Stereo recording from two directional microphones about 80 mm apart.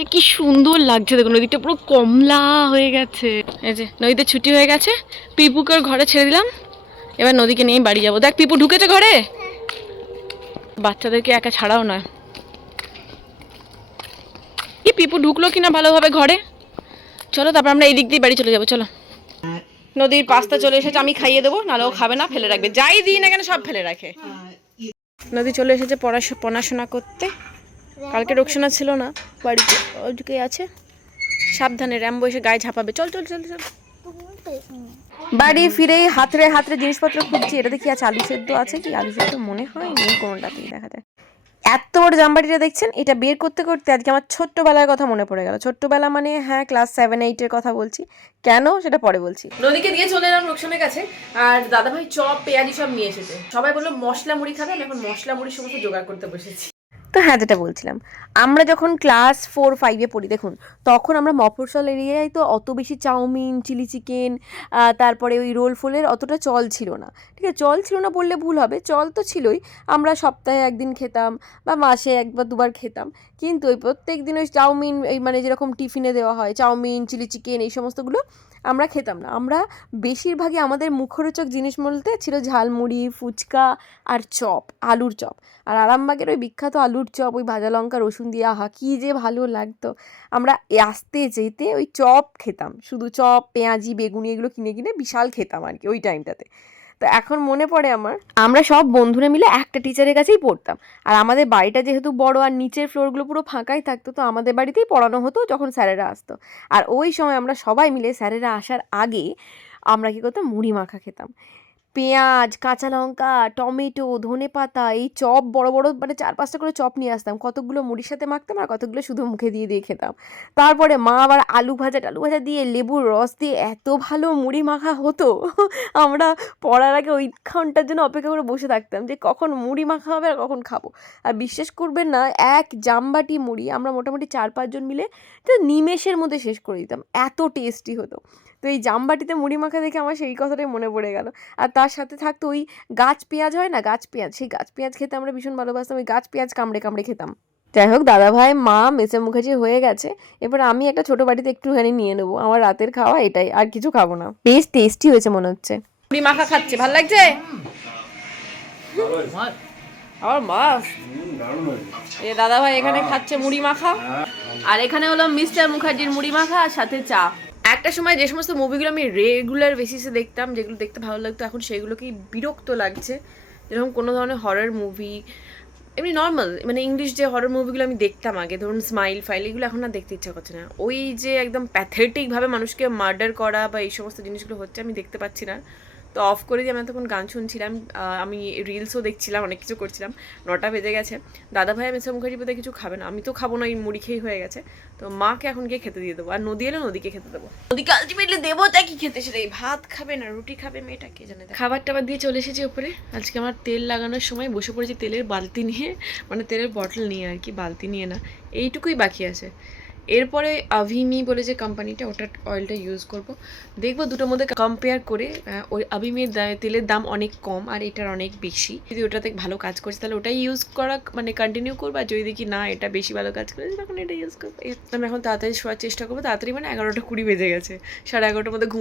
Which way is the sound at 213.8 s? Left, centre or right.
Right.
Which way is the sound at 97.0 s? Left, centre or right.
Left.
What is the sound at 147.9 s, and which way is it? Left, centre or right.
Speech, left.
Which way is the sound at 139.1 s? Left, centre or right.
Left.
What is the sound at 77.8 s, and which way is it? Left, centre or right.
A woman's voice, left.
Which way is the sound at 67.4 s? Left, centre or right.
Left.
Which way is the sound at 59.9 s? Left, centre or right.
Left.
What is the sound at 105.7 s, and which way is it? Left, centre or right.
Speech, left.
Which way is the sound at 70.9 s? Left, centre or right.
Left.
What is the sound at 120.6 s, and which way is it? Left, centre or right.
A woman's voice, left.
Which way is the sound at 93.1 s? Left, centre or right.
Left.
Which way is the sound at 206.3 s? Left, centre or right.
Right.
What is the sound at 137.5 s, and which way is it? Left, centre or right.
A woman's voice, left.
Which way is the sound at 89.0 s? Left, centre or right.
Left.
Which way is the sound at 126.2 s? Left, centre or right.
Left.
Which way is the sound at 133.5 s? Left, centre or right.
Left.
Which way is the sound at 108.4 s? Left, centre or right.
Left.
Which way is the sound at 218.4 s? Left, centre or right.
Right.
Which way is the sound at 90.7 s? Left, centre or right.
Left.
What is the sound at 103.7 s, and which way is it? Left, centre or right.
Speech, left.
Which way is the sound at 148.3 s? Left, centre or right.
Left.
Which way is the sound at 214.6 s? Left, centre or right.
Right.